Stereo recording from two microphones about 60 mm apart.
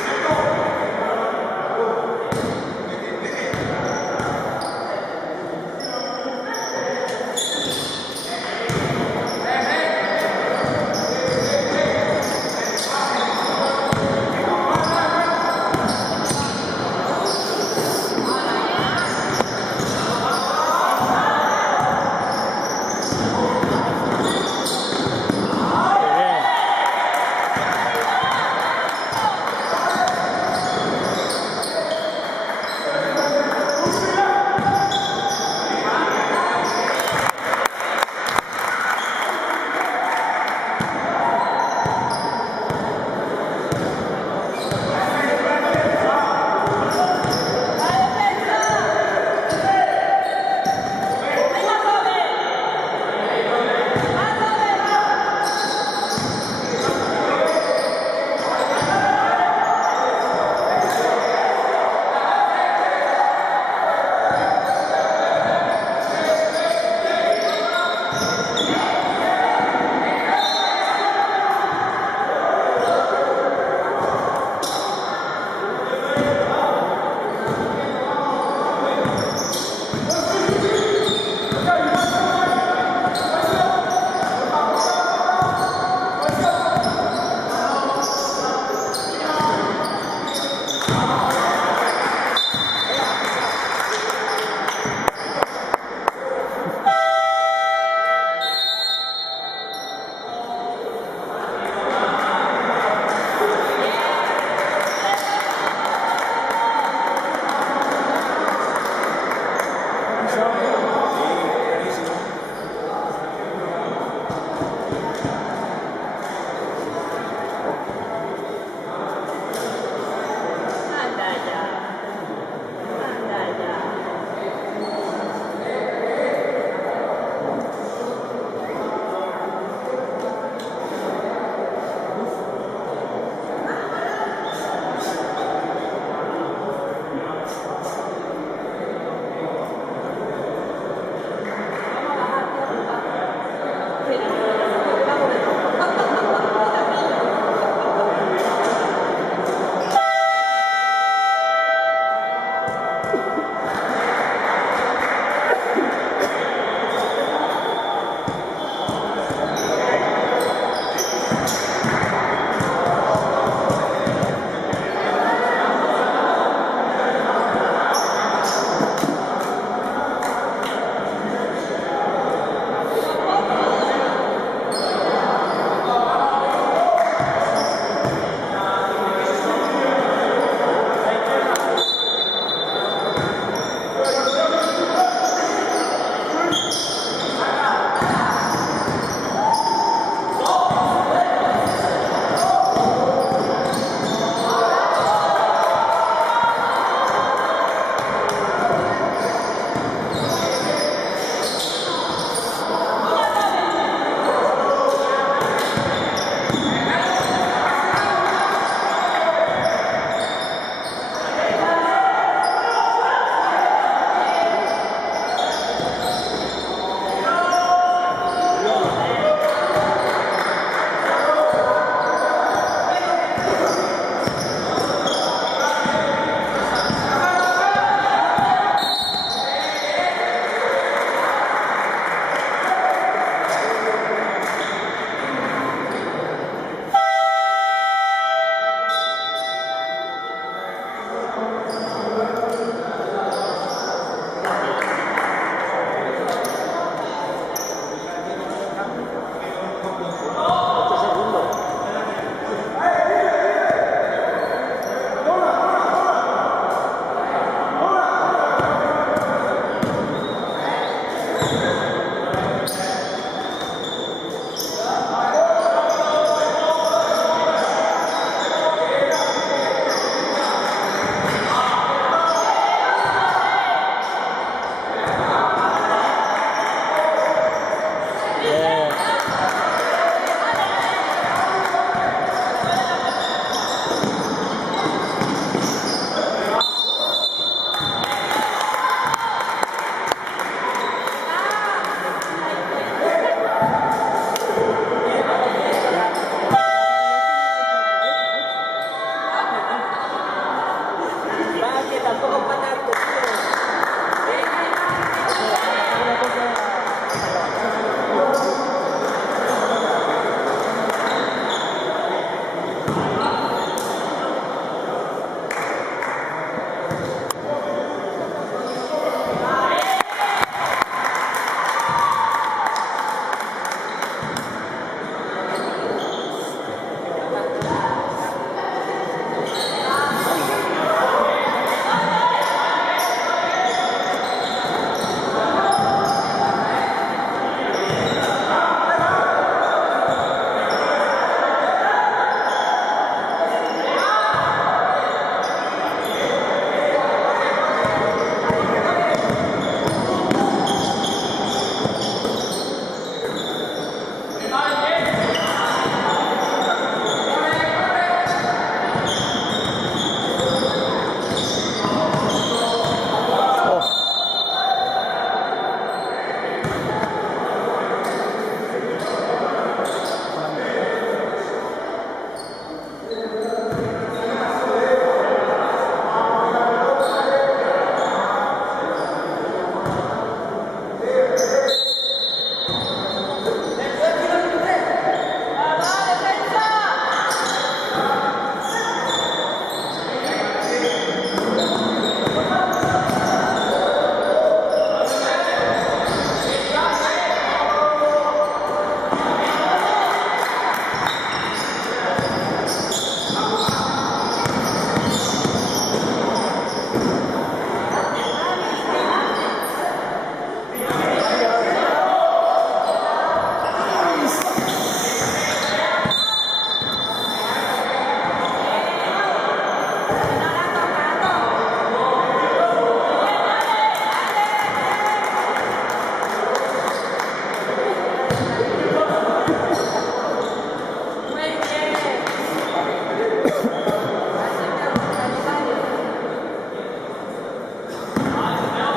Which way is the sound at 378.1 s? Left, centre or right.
Centre.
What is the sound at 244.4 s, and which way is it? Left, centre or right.
Applause, centre.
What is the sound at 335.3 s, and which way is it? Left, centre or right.
Basketball bounce, centre.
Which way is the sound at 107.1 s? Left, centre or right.
Left.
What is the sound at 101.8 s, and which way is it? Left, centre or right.
Music, centre.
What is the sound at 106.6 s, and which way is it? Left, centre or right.
Music, centre.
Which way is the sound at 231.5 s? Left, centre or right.
Centre.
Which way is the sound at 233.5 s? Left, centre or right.
Centre.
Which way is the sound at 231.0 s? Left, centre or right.
Centre.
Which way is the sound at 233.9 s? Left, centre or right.
Centre.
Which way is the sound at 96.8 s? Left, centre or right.
Centre.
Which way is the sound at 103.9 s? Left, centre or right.
Centre.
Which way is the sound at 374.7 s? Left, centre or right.
Centre.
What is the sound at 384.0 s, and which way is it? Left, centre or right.
Basketball bounce, centre.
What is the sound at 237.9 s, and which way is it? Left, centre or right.
Music, centre.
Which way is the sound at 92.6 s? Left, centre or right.
Centre.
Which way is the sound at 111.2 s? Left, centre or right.
Centre.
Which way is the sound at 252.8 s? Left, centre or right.
Centre.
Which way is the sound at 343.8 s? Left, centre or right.
Centre.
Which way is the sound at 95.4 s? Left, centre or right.
Left.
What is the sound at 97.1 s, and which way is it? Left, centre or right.
Music, centre.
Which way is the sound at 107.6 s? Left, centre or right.
Centre.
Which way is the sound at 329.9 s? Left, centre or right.
Centre.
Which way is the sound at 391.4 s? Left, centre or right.
Centre.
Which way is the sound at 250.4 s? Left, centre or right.
Centre.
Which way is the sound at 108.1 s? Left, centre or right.
Centre.